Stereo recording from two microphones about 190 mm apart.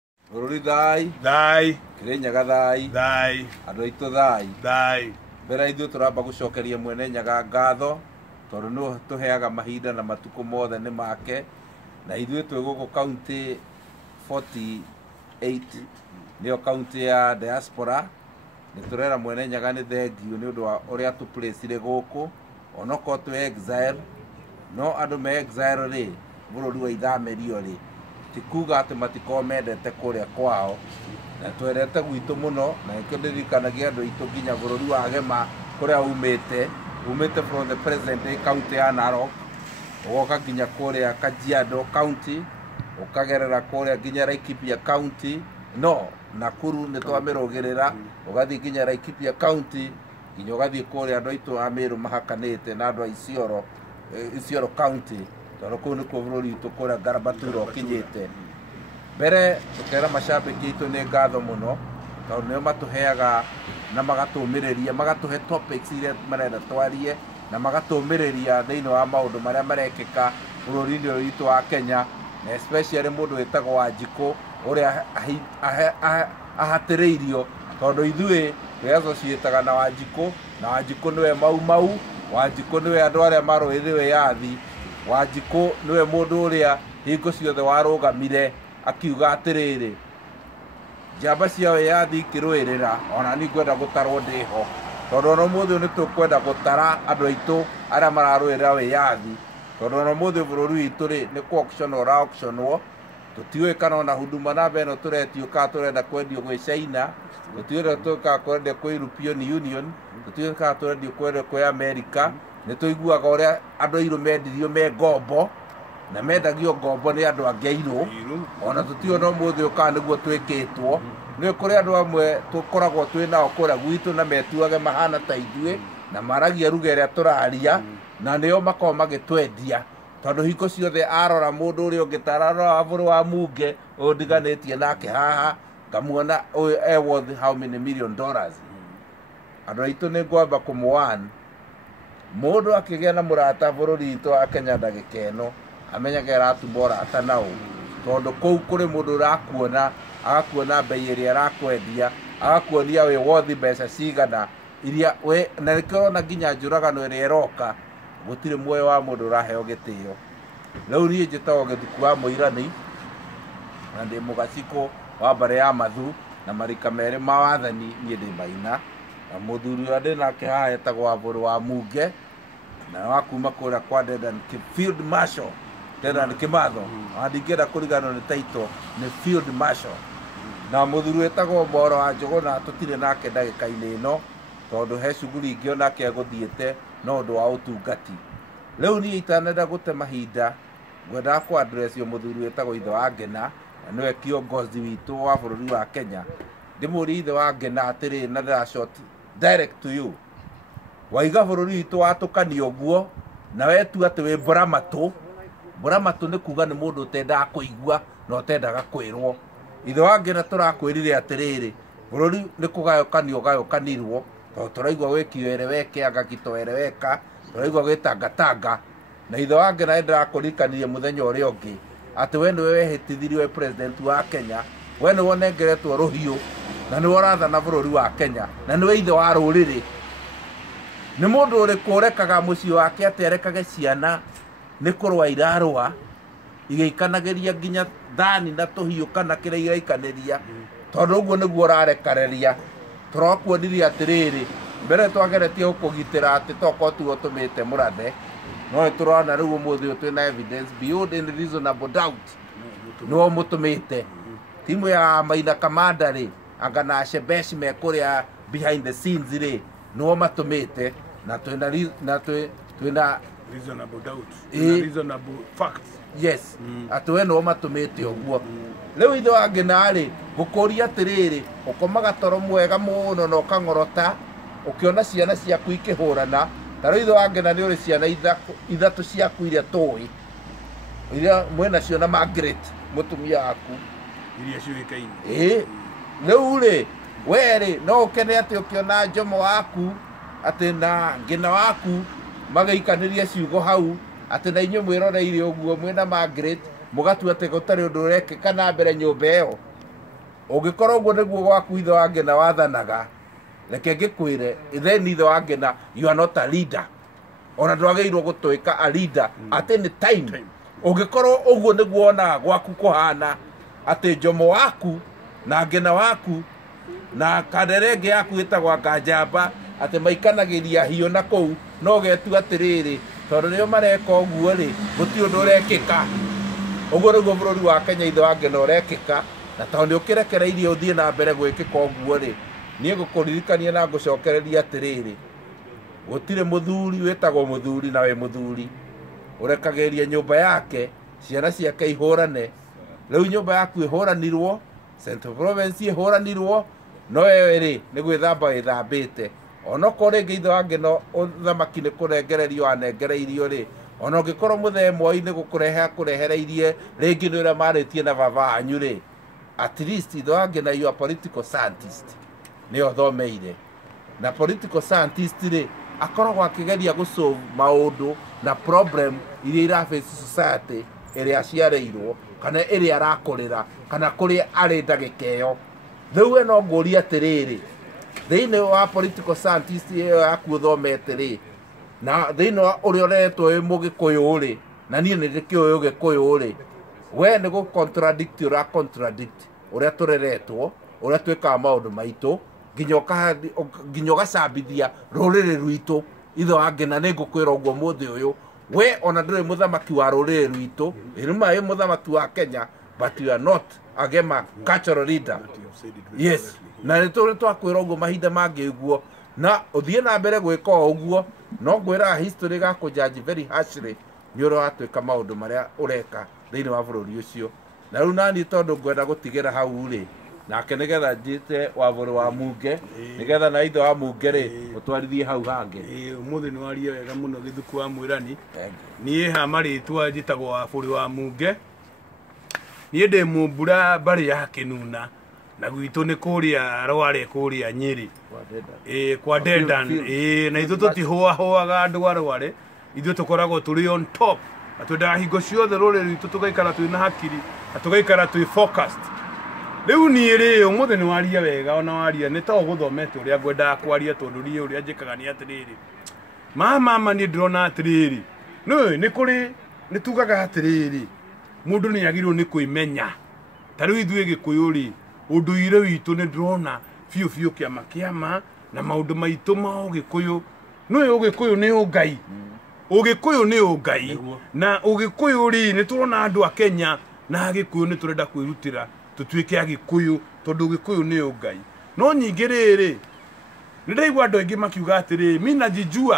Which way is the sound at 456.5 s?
5° right (ahead or behind).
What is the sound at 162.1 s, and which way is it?
Speech, 20° right (ahead or behind).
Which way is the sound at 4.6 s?
Centre (ahead or behind).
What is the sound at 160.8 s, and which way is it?
Speech, 15° right (ahead or behind).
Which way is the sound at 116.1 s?
15° right (ahead or behind).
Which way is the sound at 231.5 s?
15° right (ahead or behind).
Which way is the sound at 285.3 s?
20° right (ahead or behind).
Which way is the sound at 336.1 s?
20° right (ahead or behind).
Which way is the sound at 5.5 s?
25° right (ahead or behind).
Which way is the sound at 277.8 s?
20° right (ahead or behind).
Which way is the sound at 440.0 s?
Centre (ahead or behind).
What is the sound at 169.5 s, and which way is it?
Speech, 15° right (ahead or behind).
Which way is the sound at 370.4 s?
20° right (ahead or behind).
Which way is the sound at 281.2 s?
20° right (ahead or behind).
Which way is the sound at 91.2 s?
20° right (ahead or behind).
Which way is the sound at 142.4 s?
20° right (ahead or behind).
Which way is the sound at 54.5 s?
20° right (ahead or behind).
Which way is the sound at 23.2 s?
20° right (ahead or behind).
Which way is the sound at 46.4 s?
15° right (ahead or behind).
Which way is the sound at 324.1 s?
20° right (ahead or behind).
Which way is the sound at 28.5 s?
20° right (ahead or behind).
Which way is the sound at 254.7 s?
15° right (ahead or behind).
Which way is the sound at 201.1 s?
20° right (ahead or behind).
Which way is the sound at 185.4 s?
15° right (ahead or behind).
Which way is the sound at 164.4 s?
15° right (ahead or behind).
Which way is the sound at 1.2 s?
5° right (ahead or behind).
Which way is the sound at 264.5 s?
15° right (ahead or behind).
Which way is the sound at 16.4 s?
20° right (ahead or behind).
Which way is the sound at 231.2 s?
20° right (ahead or behind).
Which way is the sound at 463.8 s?
5° right (ahead or behind).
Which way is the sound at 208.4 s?
15° right (ahead or behind).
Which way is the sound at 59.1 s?
20° right (ahead or behind).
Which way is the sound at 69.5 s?
20° right (ahead or behind).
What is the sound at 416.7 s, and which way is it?
A man's voice, 20° right (ahead or behind).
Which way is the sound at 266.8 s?
15° right (ahead or behind).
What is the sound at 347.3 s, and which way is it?
A man's voice, 20° right (ahead or behind).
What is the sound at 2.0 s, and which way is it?
Speech, 20° right (ahead or behind).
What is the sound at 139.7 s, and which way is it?
Speech, 20° right (ahead or behind).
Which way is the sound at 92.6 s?
15° right (ahead or behind).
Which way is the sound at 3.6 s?
20° right (ahead or behind).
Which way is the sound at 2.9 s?
Centre (ahead or behind).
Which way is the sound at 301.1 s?
20° right (ahead or behind).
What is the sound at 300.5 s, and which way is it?
A man's voice, 20° right (ahead or behind).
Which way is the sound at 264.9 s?
5° right (ahead or behind).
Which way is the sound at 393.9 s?
20° right (ahead or behind).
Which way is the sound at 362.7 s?
20° right (ahead or behind).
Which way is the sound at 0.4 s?
20° right (ahead or behind).